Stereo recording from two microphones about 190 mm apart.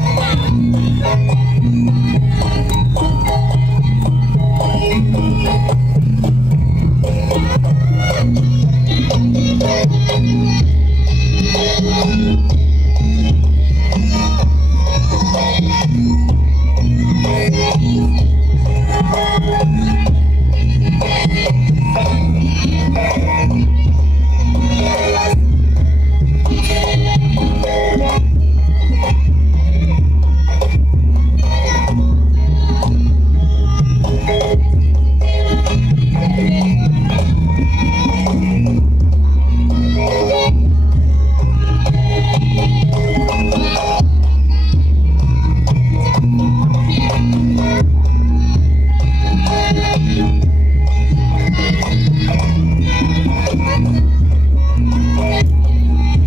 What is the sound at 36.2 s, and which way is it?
Music, 60° right (ahead or behind).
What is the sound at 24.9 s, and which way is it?
Music, 45° right (ahead or behind).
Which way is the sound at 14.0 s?
60° right (ahead or behind).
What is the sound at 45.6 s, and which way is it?
Music, 60° right (ahead or behind).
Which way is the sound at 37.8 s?
60° right (ahead or behind).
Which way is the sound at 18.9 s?
60° right (ahead or behind).